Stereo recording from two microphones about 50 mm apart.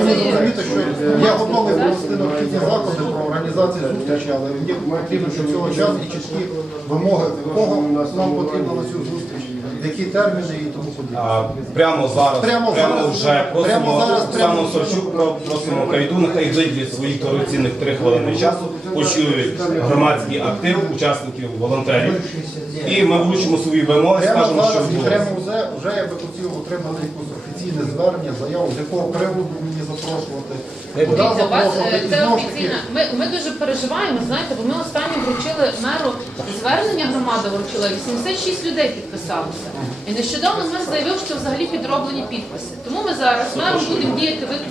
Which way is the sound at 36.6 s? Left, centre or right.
Centre.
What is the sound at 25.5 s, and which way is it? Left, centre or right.
A woman's voice, centre.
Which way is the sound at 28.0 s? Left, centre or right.
Centre.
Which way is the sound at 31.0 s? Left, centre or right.
Centre.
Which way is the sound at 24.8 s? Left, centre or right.
Centre.